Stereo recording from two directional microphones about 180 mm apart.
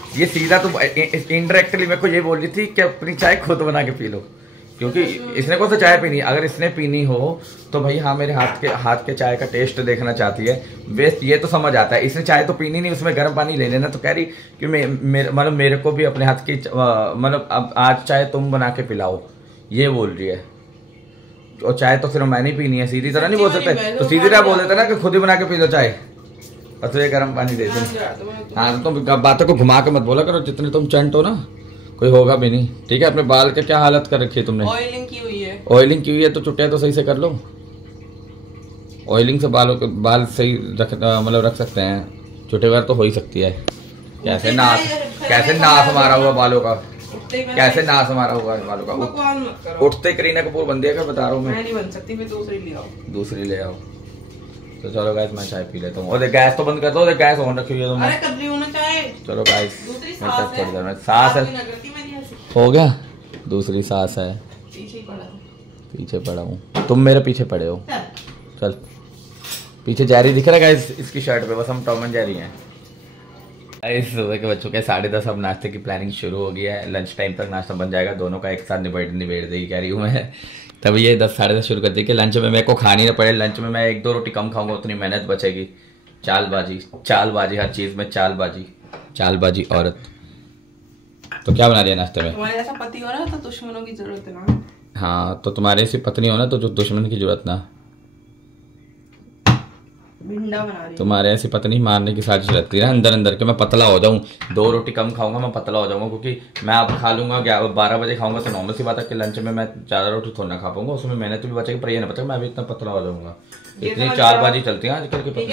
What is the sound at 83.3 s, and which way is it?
Speech, 15° right (ahead or behind).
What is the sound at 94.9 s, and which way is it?
Speech, 25° right (ahead or behind).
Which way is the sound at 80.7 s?
60° right (ahead or behind).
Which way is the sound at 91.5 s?
30° right (ahead or behind).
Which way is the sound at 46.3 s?
15° right (ahead or behind).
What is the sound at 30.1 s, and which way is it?
A man's voice, 40° right (ahead or behind).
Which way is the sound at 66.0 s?
20° right (ahead or behind).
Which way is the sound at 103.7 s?
50° right (ahead or behind).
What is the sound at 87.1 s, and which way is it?
Speech, 15° right (ahead or behind).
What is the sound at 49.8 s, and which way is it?
Speech, 15° right (ahead or behind).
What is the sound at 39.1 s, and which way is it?
A man's voice, 25° right (ahead or behind).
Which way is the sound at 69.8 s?
20° right (ahead or behind).